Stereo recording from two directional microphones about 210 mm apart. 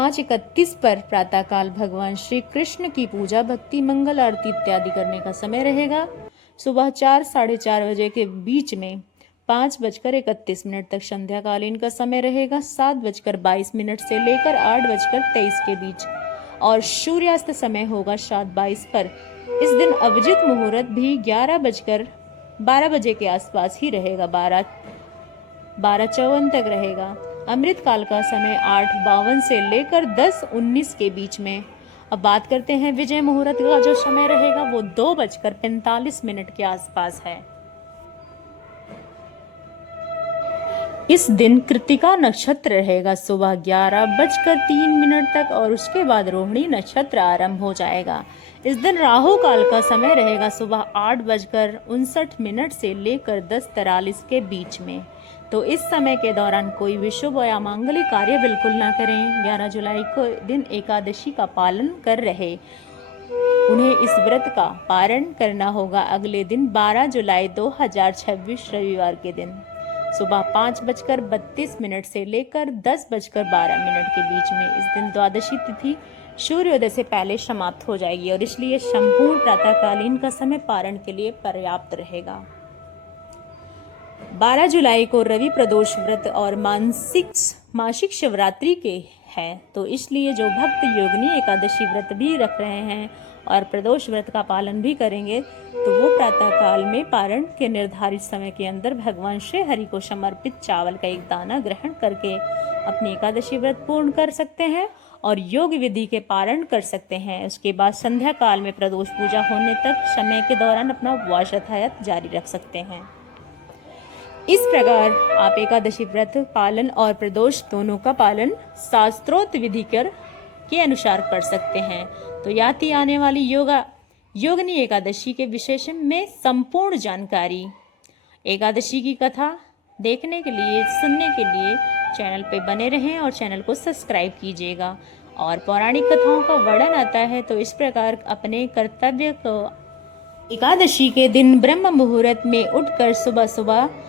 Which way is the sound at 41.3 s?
25° left (ahead or behind).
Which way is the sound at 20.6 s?
30° left (ahead or behind).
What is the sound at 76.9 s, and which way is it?
A woman's voice, 10° left (ahead or behind).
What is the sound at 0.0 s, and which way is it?
A woman's voice, 25° left (ahead or behind).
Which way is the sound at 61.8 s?
25° left (ahead or behind).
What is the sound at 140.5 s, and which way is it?
A woman's voice, 15° left (ahead or behind).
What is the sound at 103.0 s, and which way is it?
A woman's voice, 35° left (ahead or behind).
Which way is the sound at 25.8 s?
30° left (ahead or behind).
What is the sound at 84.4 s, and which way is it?
A woman's voice, 30° left (ahead or behind).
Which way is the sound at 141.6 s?
30° left (ahead or behind).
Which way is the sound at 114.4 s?
30° left (ahead or behind).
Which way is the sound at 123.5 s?
30° left (ahead or behind).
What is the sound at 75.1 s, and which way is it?
A woman's voice, 30° left (ahead or behind).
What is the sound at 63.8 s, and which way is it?
A woman's voice, 25° left (ahead or behind).